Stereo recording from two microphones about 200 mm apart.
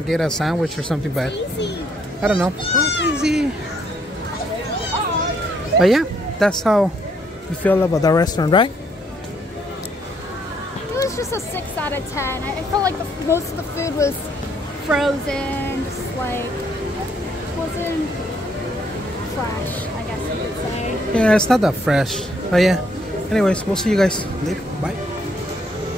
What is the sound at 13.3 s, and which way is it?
Speech, 15° left (ahead or behind).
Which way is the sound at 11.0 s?
15° left (ahead or behind).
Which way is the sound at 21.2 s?
5° left (ahead or behind).